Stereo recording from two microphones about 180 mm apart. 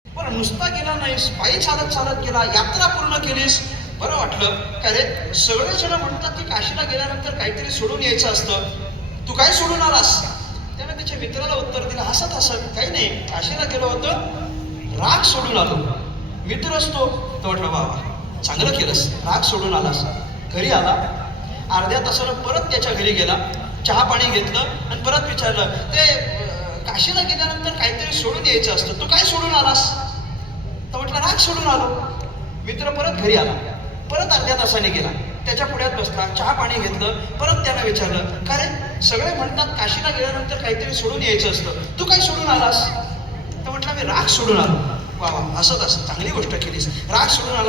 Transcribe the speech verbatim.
बरं नुसता गेला नाहीस, पायी चालत चालत गेला, यात्रा पूर्ण केलीस, बरं वाटलं का रे? सगळेजण म्हणतात की काशीला गेल्यानंतर काहीतरी सोडून यायचं असतं, तू काय सोडून आलास? त्याने त्याच्या मित्राला उत्तर दिलं हसत हसत, काही नाही, काशीला गेलो होतो, राग सोडून आलो. मित्र असतो तो म्हटलं बाबा चांगलं केलंस, राग सोडून आलास. घरी आला, अर्ध्या तासानं परत त्याच्या घरी गेला, चहा पाणी घेतलं आणि परत विचारलं, ते काशीला गेल्यानंतर काहीतरी सोडून यायचं असतं, तू काय सोडून आलास? तर म्हटलं राग सोडून आलो. मित्र परत घरी आला, परत अर्ध्या तासाने गेला, त्याच्या पुढ्यात बसला, चहा पाणी घेतलं, परत त्यानं विचारलं, का रे सगळे म्हणतात काशीला गेल्यानंतर काहीतरी सोडून यायचं असतं, तू काय सोडून आलास? तर म्हटलं मी राग सोडून आलो. वा वा, असंच असं चांगली गोष्ट केलीस, राग सोडून आला.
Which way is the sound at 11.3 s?
30° right (ahead or behind).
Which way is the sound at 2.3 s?
25° right (ahead or behind).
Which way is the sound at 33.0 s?
10° left (ahead or behind).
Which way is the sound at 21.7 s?
25° right (ahead or behind).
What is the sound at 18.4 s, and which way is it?
A man's voice, 25° right (ahead or behind).